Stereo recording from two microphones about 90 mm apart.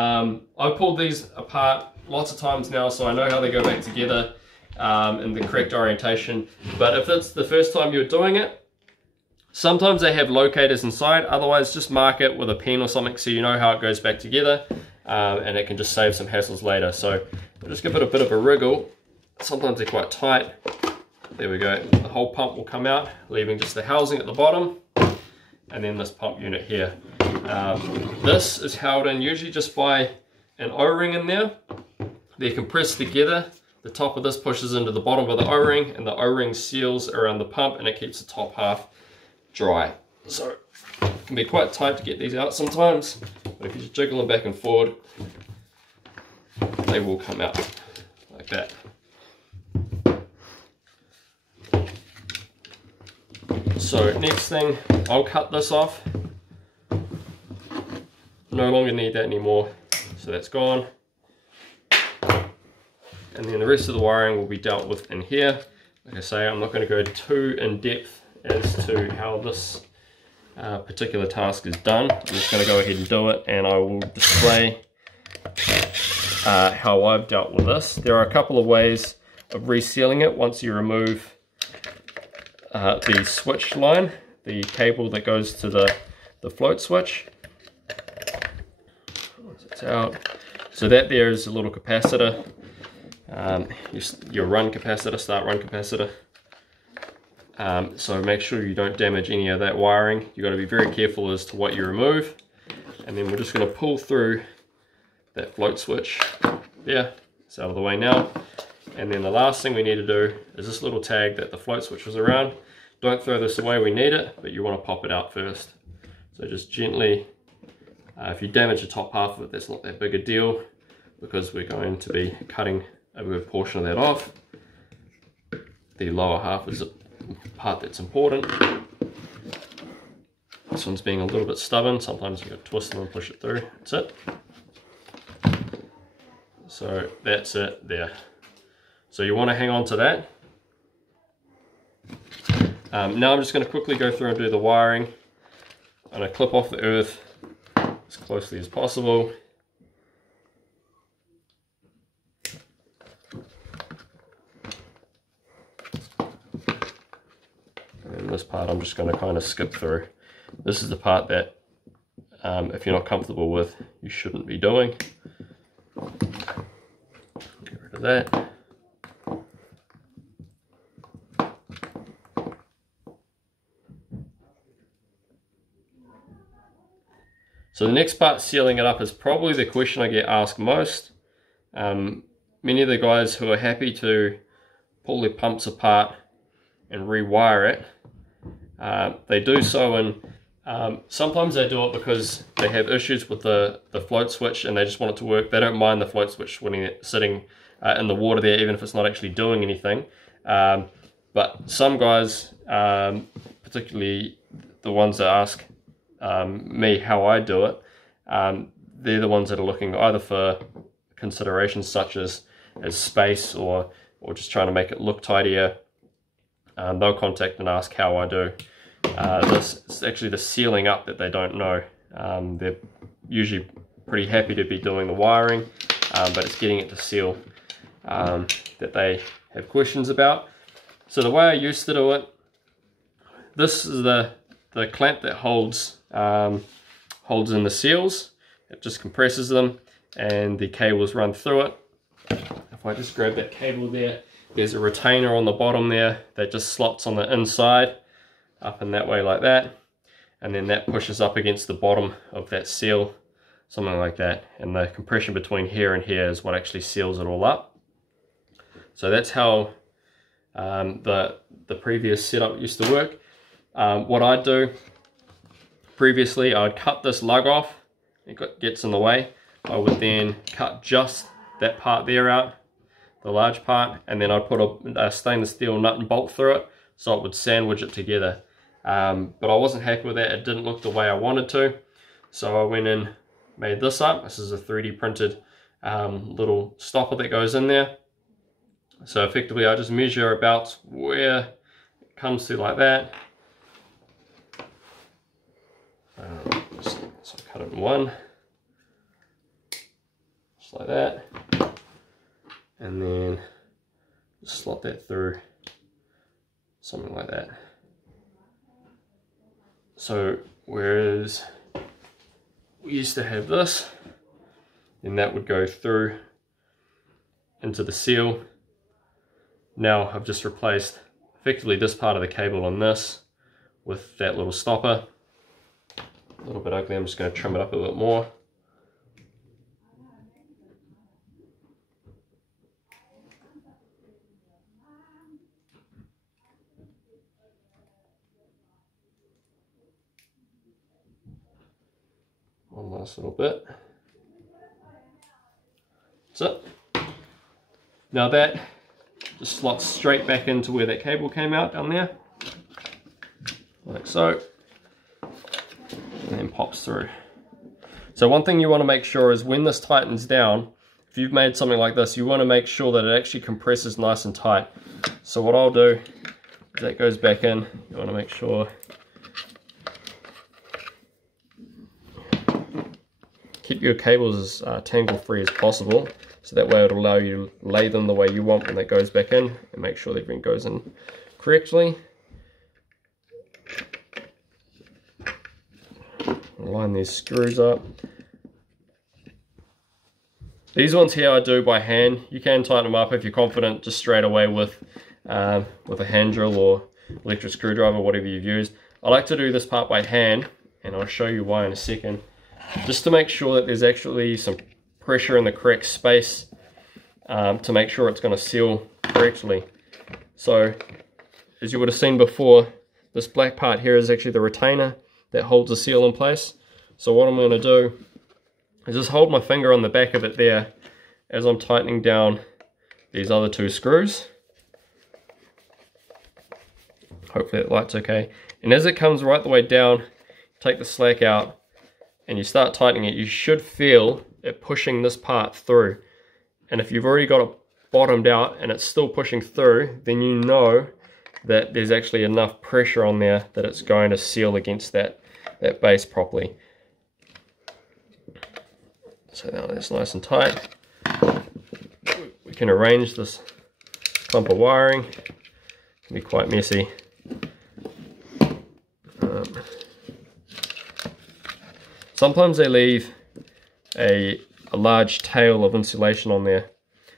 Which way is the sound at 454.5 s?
20° right (ahead or behind).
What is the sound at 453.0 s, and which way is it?
Speech, 20° right (ahead or behind).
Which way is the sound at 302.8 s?
40° right (ahead or behind).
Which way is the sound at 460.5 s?
10° right (ahead or behind).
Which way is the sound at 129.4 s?
Centre (ahead or behind).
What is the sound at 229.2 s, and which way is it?
Speech, 45° right (ahead or behind).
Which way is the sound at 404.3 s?
15° right (ahead or behind).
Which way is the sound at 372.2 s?
40° right (ahead or behind).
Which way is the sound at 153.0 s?
15° right (ahead or behind).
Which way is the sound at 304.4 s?
40° right (ahead or behind).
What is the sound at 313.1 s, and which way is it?
Speech, 15° right (ahead or behind).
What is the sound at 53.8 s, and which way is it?
Speech, 5° right (ahead or behind).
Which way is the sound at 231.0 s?
10° right (ahead or behind).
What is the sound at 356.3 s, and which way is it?
Speech, 20° right (ahead or behind).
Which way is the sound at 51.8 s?
15° right (ahead or behind).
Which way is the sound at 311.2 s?
35° right (ahead or behind).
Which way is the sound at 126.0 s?
15° left (ahead or behind).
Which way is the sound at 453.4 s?
10° right (ahead or behind).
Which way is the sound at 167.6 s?
10° right (ahead or behind).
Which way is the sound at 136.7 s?
Centre (ahead or behind).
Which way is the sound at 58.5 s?
Centre (ahead or behind).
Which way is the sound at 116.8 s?
20° left (ahead or behind).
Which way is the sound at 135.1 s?
Centre (ahead or behind).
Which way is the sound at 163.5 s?
15° right (ahead or behind).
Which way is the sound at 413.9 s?
40° right (ahead or behind).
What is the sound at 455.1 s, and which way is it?
Speech, 5° right (ahead or behind).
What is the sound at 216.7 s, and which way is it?
Speech, centre (ahead or behind).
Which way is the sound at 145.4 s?
Centre (ahead or behind).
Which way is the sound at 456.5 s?
25° right (ahead or behind).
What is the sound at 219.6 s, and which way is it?
Speech, 20° right (ahead or behind).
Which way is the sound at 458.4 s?
15° left (ahead or behind).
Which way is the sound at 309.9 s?
20° right (ahead or behind).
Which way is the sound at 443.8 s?
15° right (ahead or behind).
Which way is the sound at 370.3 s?
10° right (ahead or behind).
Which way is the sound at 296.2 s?
5° right (ahead or behind).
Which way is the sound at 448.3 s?
5° right (ahead or behind).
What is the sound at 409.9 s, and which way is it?
Drawer open or close, 10° right (ahead or behind).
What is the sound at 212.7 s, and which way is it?
Speech, 20° right (ahead or behind).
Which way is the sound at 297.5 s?
5° right (ahead or behind).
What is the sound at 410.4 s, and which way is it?
Speech, 20° right (ahead or behind).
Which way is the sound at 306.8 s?
40° right (ahead or behind).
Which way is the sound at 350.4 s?
20° right (ahead or behind).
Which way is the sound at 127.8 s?
10° right (ahead or behind).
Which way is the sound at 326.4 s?
5° left (ahead or behind).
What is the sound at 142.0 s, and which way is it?
Speech, centre (ahead or behind).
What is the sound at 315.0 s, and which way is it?
Speech, 10° right (ahead or behind).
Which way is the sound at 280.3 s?
10° right (ahead or behind).